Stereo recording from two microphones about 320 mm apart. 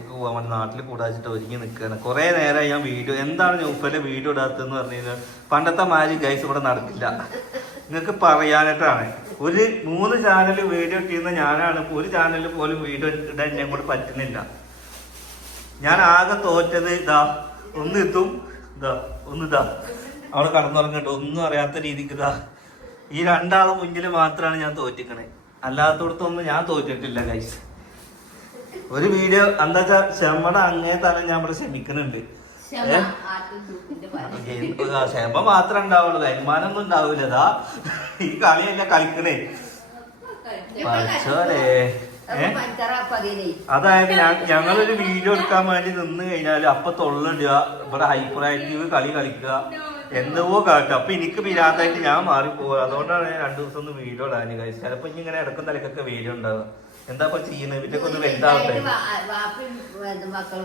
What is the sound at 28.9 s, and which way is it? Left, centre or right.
A man's voice, centre.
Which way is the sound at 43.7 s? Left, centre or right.
Centre.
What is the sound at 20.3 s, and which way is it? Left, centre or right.
A man's voice, centre.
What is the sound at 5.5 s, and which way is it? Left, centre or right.
A man's voice, centre.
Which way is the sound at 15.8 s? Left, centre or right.
Centre.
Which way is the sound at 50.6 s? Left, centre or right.
Centre.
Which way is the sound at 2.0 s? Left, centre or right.
Centre.